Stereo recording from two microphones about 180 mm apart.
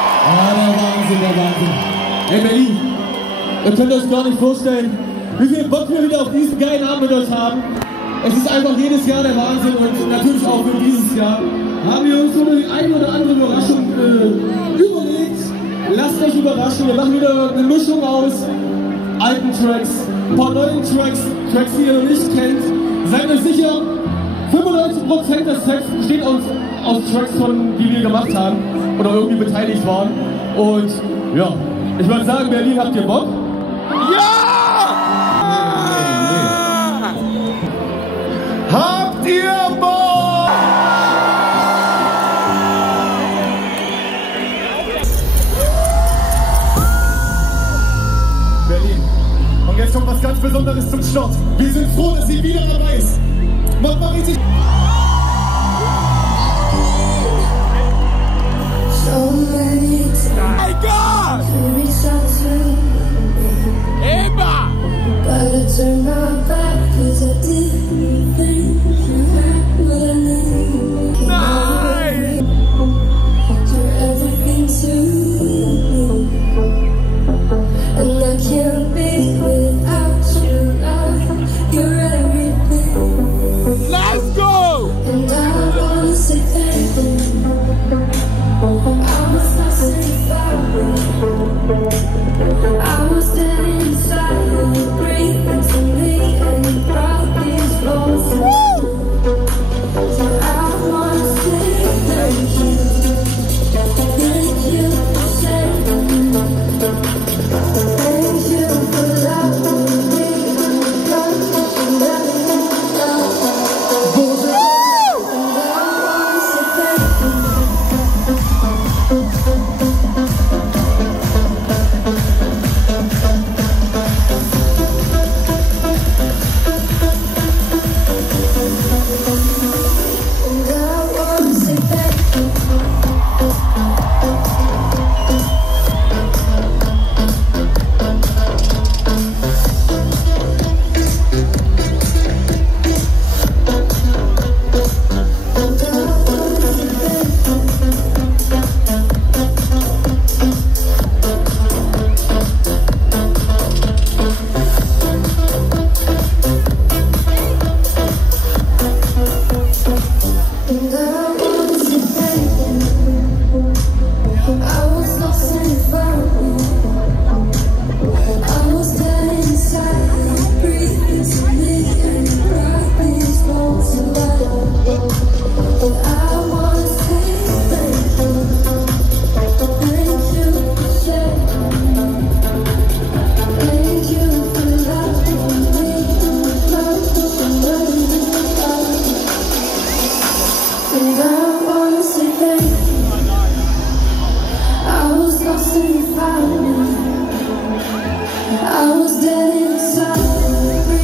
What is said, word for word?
Ah, der Wahnsinn, der Wahnsinn. Hey Berlin, ihr könnt euch gar nicht vorstellen, wie viel Bock wir wieder auf diesen geilen Abend mit euch haben. Es ist einfach jedes Jahr der Wahnsinn und natürlich auch für dieses Jahr haben wir uns so die eine oder andere Überraschung äh, überlegt. Lasst euch überraschen, wir machen wieder eine Mischung aus alten Tracks, ein paar neuen Tracks, Tracks, die ihr noch nicht kennt. Seid euch sicher, fünfundneunzig Prozent des Sets besteht aus, aus Tracks, von, die wir gemacht haben oder irgendwie beteiligt waren. Und ja, ich würde sagen, Berlin, habt ihr Bock? Ja! Nee, nee, nee. Habt ihr Bock? Berlin. Und jetzt kommt was ganz Besonderes zum Start. Wir sind froh, dass sie wieder dabei ist. Macht mal richtig. My God! Eba! But I turned my back cause I didn't think what I knew. Nice! You're everything to me. And I can't be without your love. You're everything. Let's go! And I wanna say thank you. I was not safe I was dead inside you, breathing to me, and you brought these bones. So I wanna say thank you, thank you for saving me, thank you for loving me, and for letting me love. And I wanna say thank you. I was dead inside.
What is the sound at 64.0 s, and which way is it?
Music, 35° left (ahead or behind).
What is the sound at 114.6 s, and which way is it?
Music, 10° left (ahead or behind).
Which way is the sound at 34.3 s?
45° left (ahead or behind).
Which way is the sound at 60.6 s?
35° left (ahead or behind).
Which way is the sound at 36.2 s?
10° left (ahead or behind).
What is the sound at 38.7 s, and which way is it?
Music, 10° left (ahead or behind).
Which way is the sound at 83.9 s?
30° left (ahead or behind).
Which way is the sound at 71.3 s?
20° left (ahead or behind).